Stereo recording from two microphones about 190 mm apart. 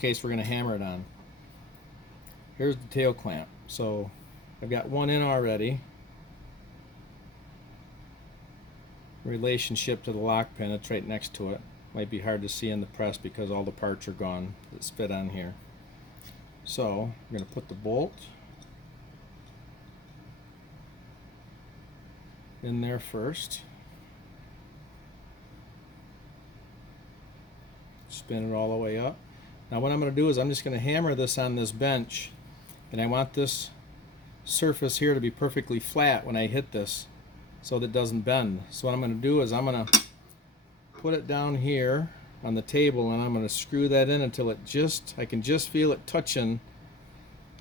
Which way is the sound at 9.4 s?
50° left (ahead or behind).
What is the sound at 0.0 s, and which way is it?
Speech, 55° left (ahead or behind).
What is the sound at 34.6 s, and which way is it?
Speech, 60° left (ahead or behind).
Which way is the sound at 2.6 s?
55° left (ahead or behind).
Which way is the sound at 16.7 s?
55° left (ahead or behind).